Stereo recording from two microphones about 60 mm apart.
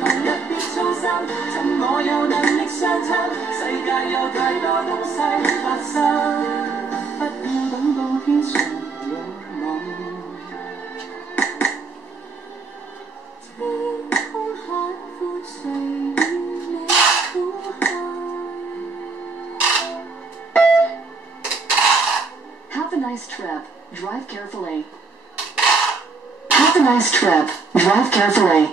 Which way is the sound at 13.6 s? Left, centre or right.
Left.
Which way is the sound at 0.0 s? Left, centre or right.
Left.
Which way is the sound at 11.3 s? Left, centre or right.
Left.